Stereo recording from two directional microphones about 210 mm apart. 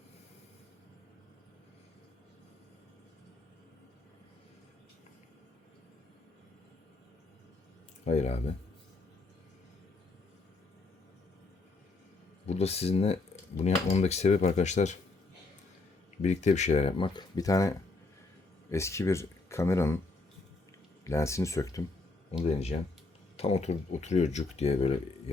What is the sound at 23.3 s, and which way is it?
Cutlery, 30° left (ahead or behind).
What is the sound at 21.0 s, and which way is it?
Speech, 15° left (ahead or behind).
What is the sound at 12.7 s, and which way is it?
Cutlery, 30° left (ahead or behind).